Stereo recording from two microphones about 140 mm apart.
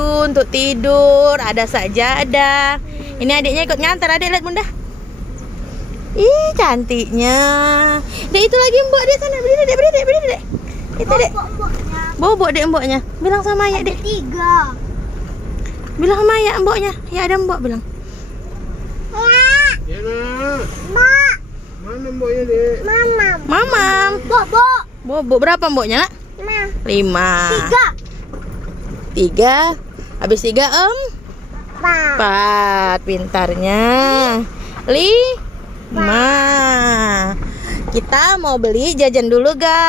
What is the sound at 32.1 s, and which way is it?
Speech, 15° right (ahead or behind).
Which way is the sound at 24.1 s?
25° right (ahead or behind).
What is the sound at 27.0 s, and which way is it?
Speech, 15° right (ahead or behind).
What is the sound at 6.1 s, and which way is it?
Speech, 10° right (ahead or behind).